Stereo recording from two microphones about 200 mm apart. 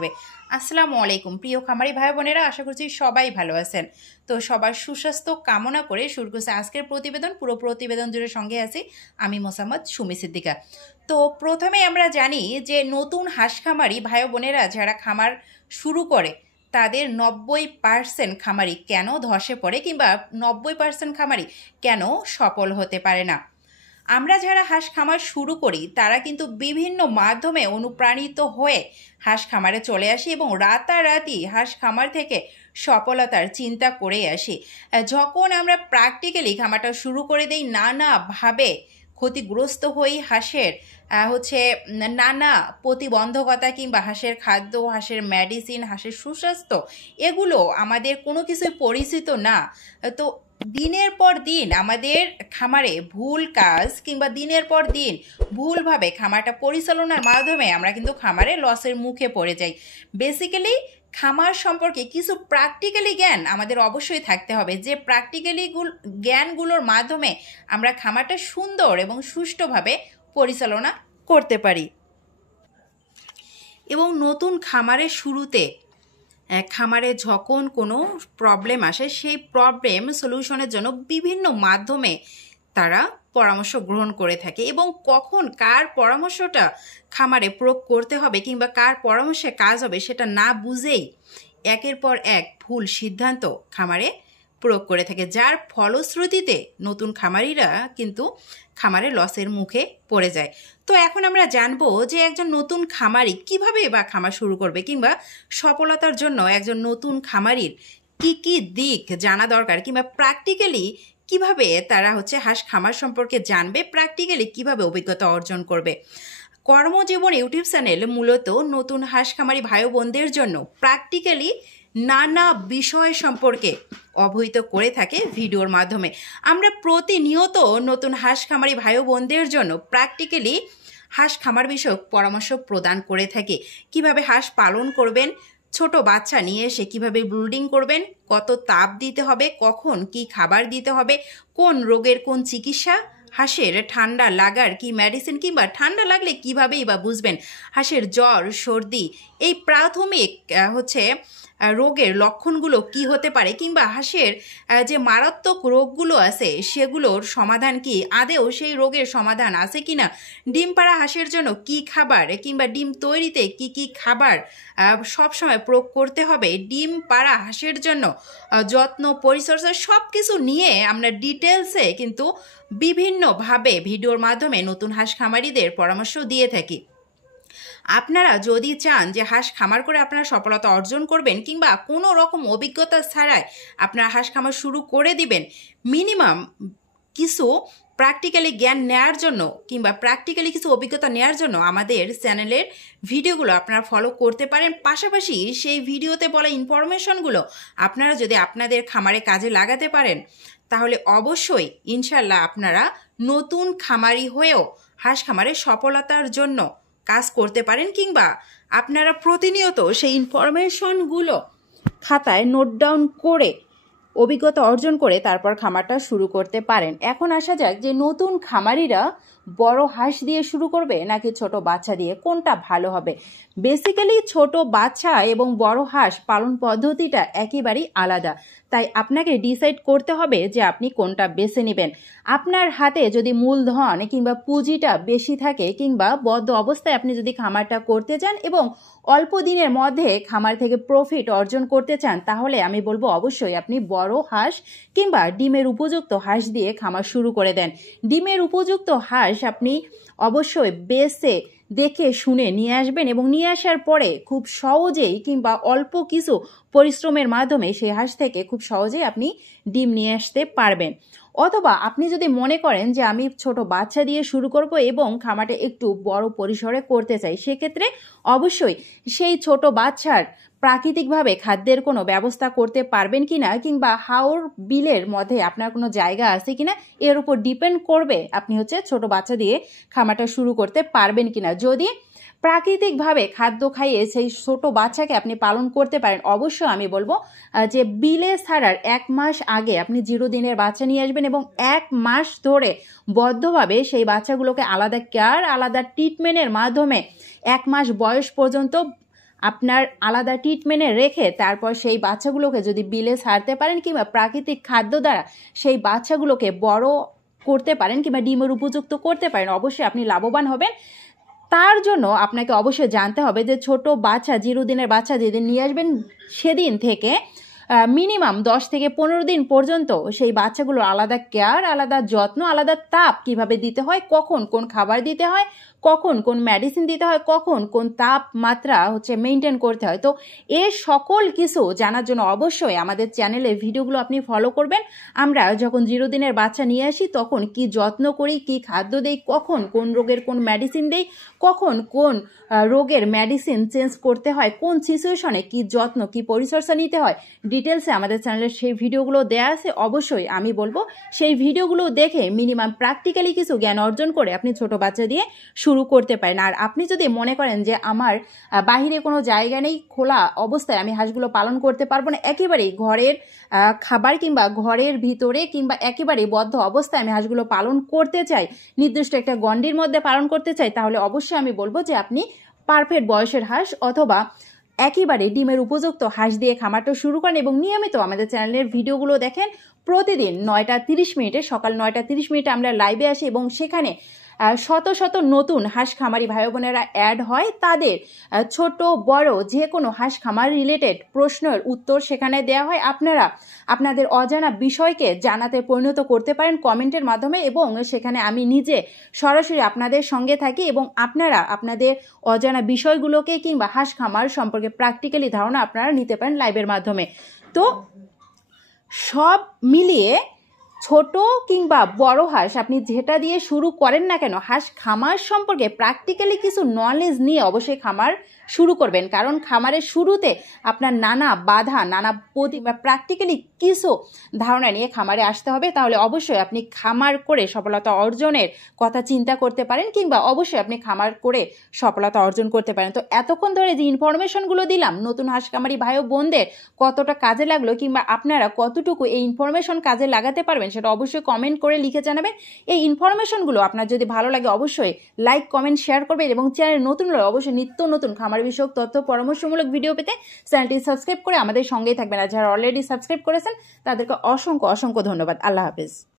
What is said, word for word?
আসসালামু আলাইকুম প্রিয় খামারি ভাই বোনেরা, আশা করছি সবাই ভালো আছেন। তো সবার সুস্বাস্থ্য কামনা করে শুরু করছে আজকের প্রতিবেদন। পুরো প্রতিবেদন জুড়ে সঙ্গে আছি আমি মোসাম্মদ সুমি সিদ্দিকা। তো প্রথমে আমরা জানি যে নতুন হাঁস খামারি ভাই বোনেরা যারা খামার শুরু করে তাদের নব্বই পার্সেন্ট খামারি কেন ধসে পড়ে কিংবা নব্বই পার্সেন্ট খামারি কেন সফল হতে পারে না। আমরা যারা হাঁস খামার শুরু করি তারা কিন্তু বিভিন্ন মাধ্যমে অনুপ্রাণিত হয়ে হাঁস খামারে চলে আসি এবং রাতারাতি হাঁস খামার থেকে সফলতার চিন্তা করে আসি। যখন আমরা প্র্যাকটিক্যালি খামারটা শুরু করে দিই, নানাভাবে ক্ষতিগ্রস্ত হই, হাঁসের হচ্ছে নানা প্রতিবন্ধকতা কিংবা হাঁসের খাদ্য, হাঁসের মেডিসিন, হাঁসের সুস্বাস্থ্য এগুলো আমাদের কোনো কিছুই পরিচিত না। তো দিনের পর দিন আমাদের খামারে ভুল কাজ কিংবা দিনের পর দিন ভুলভাবে খামারটা পরিচালনার মাধ্যমে আমরা কিন্তু খামারে লসের মুখে পড়ে যাই। বেসিক্যালি খামার সম্পর্কে কিছু প্র্যাকটিক্যালি জ্ঞান আমাদের অবশ্যই থাকতে হবে, যে প্র্যাকটিক্যালি জ্ঞানগুলোর মাধ্যমে আমরা খামারটা সুন্দর এবং সুষ্ঠুভাবে পরিচালনা করতে পারি। এবং নতুন খামারের শুরুতে খামারে যখন কোনো প্রবলেম আসে সেই প্রবলেম সলিউশনের জন্য বিভিন্ন মাধ্যমে তারা পরামর্শ গ্রহণ করে থাকে এবং কখন কার পরামর্শটা খামারে প্রয়োগ করতে হবে কিংবা কার পরামর্শে কাজ হবে সেটা না বুঝেই একের পর এক ভুল সিদ্ধান্ত খামারে প্রয়োগ করে থাকে, যার ফলশ্রুতিতে নতুন খামারিরা কিন্তু খামারে লসের মুখে পড়ে যায়। তো এখন আমরা জানবো যে একজন নতুন খামারি কিভাবে বা খামার শুরু করবে কিংবা সফলতার জন্য একজন নতুন খামারির কি কি দিক জানা দরকার কিংবা প্র্যাকটিক্যালি কিভাবে তারা হচ্ছে হাঁস খামার সম্পর্কে জানবে, প্র্যাকটিক্যালি কিভাবে অভিজ্ঞতা অর্জন করবে। কর্মজীবন ইউটিউব চ্যানেল মূলত নতুন হাঁস খামারি ভাই বোনদের জন্য প্র্যাকটিক্যালি নানা বিষয় সম্পর্কে অবহিত করে থাকে ভিডিওর মাধ্যমে। আমরা প্রতিনিয়ত নতুন হাঁস খামারি ভাই বোনদের জন্য প্র্যাকটিক্যালি হাঁস খামার বিষয়ক পরামর্শ প্রদান করে থাকি। কিভাবে হাঁস পালন করবেন, ছোট বাচ্চা নিয়ে এসে কিভাবে ব্রুডিং করবেন, কত তাপ দিতে হবে, কখন কি খাবার দিতে হবে, কোন রোগের কোন চিকিৎসা, হাঁসের ঠান্ডা লাগার কি মেডিসিন কিংবা ঠান্ডা লাগলে কীভাবেই বা বুঝবেন, হাঁসের জ্বর সর্দি এই প্রাথমিক হচ্ছে রোগের লক্ষণগুলো কি হতে পারে কিংবা হাঁসের যে মারাত্মক রোগগুলো আছে সেগুলোর সমাধান কি, আদেও সেই রোগের সমাধান আছে কি না, ডিম পাড়া হাঁসের জন্য কি খাবার কিংবা ডিম তৈরিতে কি কি খাবার সবসময় প্রয়োগ করতে হবে, ডিম পাড়া হাঁসের জন্য যত্ন পরিচর্যা সব কিছু নিয়ে আমরা ডিটেলসে কিন্তু বিভিন্নভাবে ভিডিওর মাধ্যমে নতুন হাঁস খামারিদের পরামর্শ দিয়ে থাকি। আপনারা যদি চান যে হাঁস খামার করে আপনারা সফলতা অর্জন করবেন কিংবা কোনো রকম অভিজ্ঞতা ছাড়াই আপনারা হাঁস খামার শুরু করে দিবেন, মিনিমাম কিছু প্র্যাকটিক্যালি জ্ঞান নেওয়ার জন্য কিংবা প্র্যাকটিক্যালি কিছু অভিজ্ঞতা নেওয়ার জন্য আমাদের চ্যানেলের ভিডিওগুলো আপনারা ফলো করতে পারেন। পাশাপাশি সেই ভিডিওতে বলা ইনফরমেশনগুলো আপনারা যদি আপনাদের খামারে কাজে লাগাতে পারেন তাহলে অবশ্যই ইনশাল্লাহ আপনারা নতুন খামারি হয়েও হাঁস খামারে সফলতার জন্য কাজ করতে পারেন কিংবা আপনারা প্রতিনিয়ত সেই ইনফরমেশনগুলো খাতায় নোট ডাউন করে অভিজ্ঞতা অর্জন করে তারপর খামারটা শুরু করতে পারেন। এখন আসা যাক যে নতুন খামারিরা বড় হাঁস দিয়ে শুরু করবে নাকি ছোট বাচ্চা দিয়ে, কোনটা ভালো হবে। বেসিক্যালি ছোট বাচ্চা এবং বড় হাঁস পালন পদ্ধতিটা একেবারেই আলাদা, তাই আপনাকে ডিসাইড করতে হবে যে আপনি কোনটা বেছে নেবেন। আপনার হাতে যদি মূলধন কিংবা পুঁজিটা বেশি থাকে কিংবা বদ্ধ অবস্থায় আপনি যদি খামারটা করতে চান এবং অল্প দিনের মধ্যে খামার থেকে প্রফিট অর্জন করতে চান তাহলে আমি বলবো অবশ্যই আপনি বড় হাঁস কিংবা ডিমের উপযুক্ত হাঁস দিয়ে খামার শুরু করে দেন। ডিমের উপযুক্ত হাঁস আপনি অবশ্যই বেছে দেখে শুনে নিয়ে আসবেন এবং নিয়ে আসার পরে খুব সহজেই কিংবা অল্প কিছু পরিশ্রমের মাধ্যমে সেই হাঁস থেকে খুব সহজেই আপনি ডিম নিয়ে আসতে পারবেন। অথবা আপনি যদি মনে করেন যে আমি ছোট বাচ্চা দিয়ে শুরু করব এবং খামারটা একটু বড় পরিসরে করতে চাই, সেক্ষেত্রে অবশ্যই সেই ছোট বাচ্চার প্রাকৃতিকভাবে খাদ্যের কোনো ব্যবস্থা করতে পারবেন কিনা কিংবা হাওর বিলের মধ্যে আপনার কোনো জায়গা আছে কিনা এর উপর ডিপেন্ড করবে আপনি হচ্ছে ছোট বাচ্চা দিয়ে খামারটা শুরু করতে পারবেন কিনা। যদি প্রাকৃতিকভাবে খাদ্য খাইয়ে সেই ছোট বাচ্চাকে আপনি পালন করতে পারেন, অবশ্যই আমি বলবো যে বিলে ছাড়ার এক মাস আগে আপনি জিরো দিনের বাচ্চা নিয়ে আসবেন এবং এক মাস ধরে বদ্ধভাবে সেই বাচ্চাগুলোকে আলাদা কেয়ার আলাদা ট্রিটমেন্টের মাধ্যমে এক মাস বয়স পর্যন্ত আপনার আলাদা ট্রিটমেন্টে রেখে তারপর সেই বাচ্চাগুলোকে যদি বিলে ছাড়তে পারেন কিংবা প্রাকৃতিক খাদ্য দ্বারা সেই বাচ্চাগুলোকে বড় করতে পারেন কিংবা ডিমের উপযুক্ত করতে পারেন, অবশ্যই আপনি লাভবান হবেন। তার জন্য আপনাকে অবশ্যই জানতে হবে যে ছোট বাচ্চা জিরো দিনের বাচ্চা যেদিন নিয়ে আসবেন সেদিন থেকে মিনিমাম দশ থেকে পনেরো দিন পর্যন্ত সেই বাচ্চাগুলোর আলাদা কেয়ার আলাদা যত্ন আলাদা তাপ কিভাবে দিতে হয়, কখন কোন খাবার দিতে হয়, কখন কোন মেডিসিন দিতে হয়, কখন কোন তাপমাত্রা হচ্ছে মেনটেন করতে হয়, তো এর সকল কিছু জানার জন্য অবশ্যই আমাদের চ্যানেলে ভিডিওগুলো আপনি ফলো করবেন। আমরা যখন জিরো দিনের বাচ্চা নিয়ে আসি তখন কি যত্ন করি, কি খাদ্য দেই, কখন কোন রোগের কোন মেডিসিন দেই, কখন কোন রোগের মেডিসিন চেঞ্জ করতে হয়, কোন সিচুয়েশনে কি যত্ন কি পরিচর্যা নিতে হয়, ডিটেলসে আমাদের চ্যানেলে সেই ভিডিওগুলো দেওয়া আছে। অবশ্যই আমি বলবো সেই ভিডিওগুলো দেখে মিনিমাম প্র্যাকটিক্যালি কিছু জ্ঞান অর্জন করে আপনি ছোট বাচ্চা দিয়ে শুরু করতে পারেন। আর আপনি যদি মনে করেন যে আমার বাহিরে কোনো জায়গা নেই, খোলা অবস্থায় আমি হাঁসগুলো পালন করতে পারবো না, একেবারেই ঘরের খাবার কিংবা ঘরের ভিতরে কিংবা একেবারেই বদ্ধ অবস্থায় আমি হাঁসগুলো পালন করতে চাই, নির্দিষ্ট একটা গণ্ডির মধ্যে পালন করতে চাই, তাহলে অবশ্যই আমি বলবো যে আপনি পারফেক্ট বয়সের হাঁস অথবা একেবারে ডিমের উপযুক্ত হাঁস দিয়ে খামারটা শুরু করেন এবং নিয়মিত আমাদের চ্যানেলের ভিডিওগুলো দেখেন। প্রতিদিন নয়টা তিরিশ মিনিটে সকাল নয়টা তিরিশ মিনিটে আমরা লাইভে আসি এবং সেখানে শত শত নতুন হাঁস খামারি ভাই বোনেরা অ্যাড হয়, তাদের ছোট বড় যে কোনো হাঁস খামার রিলেটেড প্রশ্নের উত্তর সেখানে দেওয়া হয়। আপনারা আপনাদের অজানা বিষয়কে জানাতে পরিণত করতে পারেন কমেন্টের মাধ্যমে এবং সেখানে আমি নিজে সরাসরি আপনাদের সঙ্গে থাকি এবং আপনারা আপনাদের অজানা বিষয়গুলোকে কিংবা হাঁস খামার সম্পর্কে প্র্যাকটিক্যালি ধারণা আপনারা নিতে পারেন লাইভের মাধ্যমে। তো সব মিলিয়ে ছোট কিংবা বড় হাঁস আপনি যেটা দিয়ে শুরু করেন না কেন, হাঁস খামার সম্পর্কে প্র্যাকটিক্যালি কিছু নলেজ নিয়ে অবশ্যই খামার শুরু করবেন, কারণ খামারের শুরুতে আপনার নানা বাধা নানা প্রতি বা প্র্যাকটিক্যালি কিছু ধারণা নিয়ে খামারে আসতে হবে, তাহলে অবশ্যই আপনি খামার করে সফলতা অর্জনের কথা চিন্তা করতে পারেন কিংবা অবশ্যই আপনি খামার করে সফলতা অর্জন করতে পারেন। তো এতক্ষণ ধরে যে ইনফরমেশনগুলো দিলাম নতুন হাঁস খামারি ভাই ও বোনদের কতটা কাজে লাগলো কিংবা আপনারা কতটুকু এই ইনফরমেশন কাজে লাগাতে পারবেন সেটা অবশ্যই কমেন্ট করে লিখে জানাবেন। এই ইনফরমেশনগুলো আপনার যদি ভালো লাগে অবশ্যই লাইক কমেন্ট শেয়ার করবেন এবং চ্যানেল নতুন হলে অবশ্যই নিত্য নতুন খামার বিষয়ক তথ্য পরামর্শমূলক ভিডিও পেতে চ্যানেলটি সাবস্ক্রাইব করে আমাদের সঙ্গেই থাকবেন। আর যারা অলরেডি সাবস্ক্রাইব করেছেন তাদেরকে অসংখ্য অসংখ্য ধন্যবাদ। আল্লাহ হাফেজ।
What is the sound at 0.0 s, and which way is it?
A woman's voice, 45° left (ahead or behind).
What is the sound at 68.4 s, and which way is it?
Speech, 40° left (ahead or behind).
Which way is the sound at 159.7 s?
60° left (ahead or behind).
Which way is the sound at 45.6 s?
40° left (ahead or behind).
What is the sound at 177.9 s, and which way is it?
A woman's voice, 60° left (ahead or behind).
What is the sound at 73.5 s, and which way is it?
Speech, 65° left (ahead or behind).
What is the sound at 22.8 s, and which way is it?
Speech, 40° left (ahead or behind).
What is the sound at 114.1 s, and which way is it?
Speech, 60° left (ahead or behind).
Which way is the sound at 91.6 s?
65° left (ahead or behind).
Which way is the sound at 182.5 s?
60° left (ahead or behind).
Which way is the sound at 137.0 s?
60° left (ahead or behind).